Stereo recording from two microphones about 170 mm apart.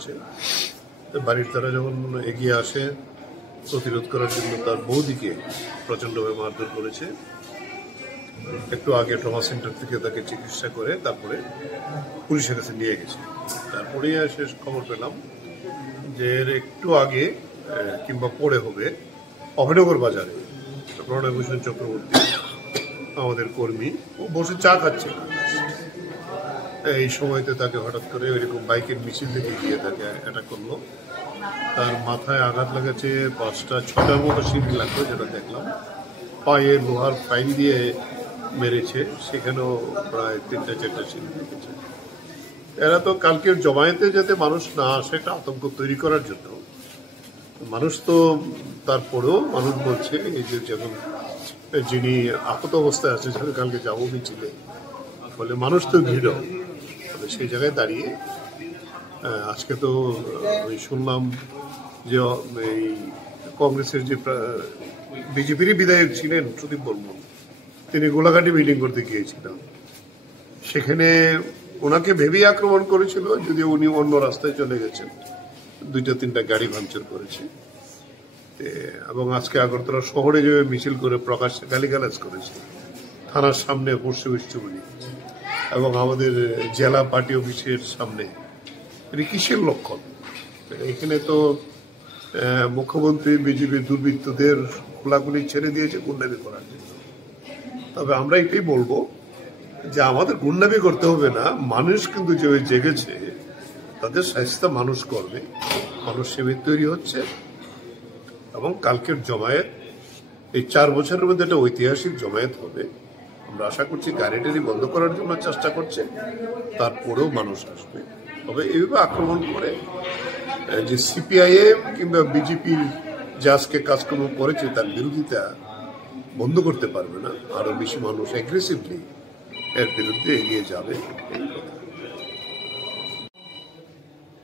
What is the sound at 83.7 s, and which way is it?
A man's voice, 35° right (ahead or behind).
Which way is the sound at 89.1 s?
35° right (ahead or behind).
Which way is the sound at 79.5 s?
30° right (ahead or behind).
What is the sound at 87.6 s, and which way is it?
Speech, 10° right (ahead or behind).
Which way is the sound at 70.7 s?
35° right (ahead or behind).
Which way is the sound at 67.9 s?
30° right (ahead or behind).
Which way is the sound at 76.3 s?
35° right (ahead or behind).